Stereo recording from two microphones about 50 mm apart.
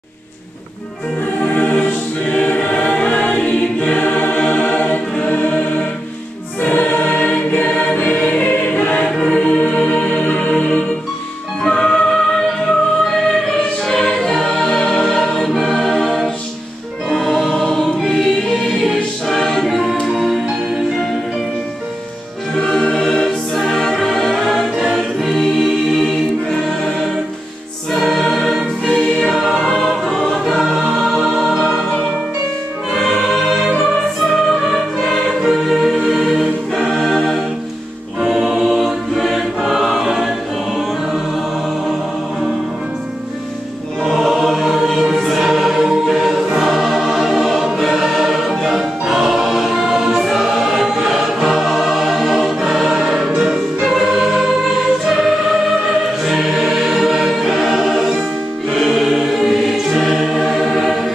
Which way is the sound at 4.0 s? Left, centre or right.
Left.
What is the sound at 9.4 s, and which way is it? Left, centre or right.
Music, left.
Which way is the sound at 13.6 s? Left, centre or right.
Centre.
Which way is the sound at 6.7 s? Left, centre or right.
Left.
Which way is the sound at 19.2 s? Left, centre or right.
Centre.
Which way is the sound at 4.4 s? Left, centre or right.
Left.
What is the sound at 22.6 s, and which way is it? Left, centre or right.
Music, centre.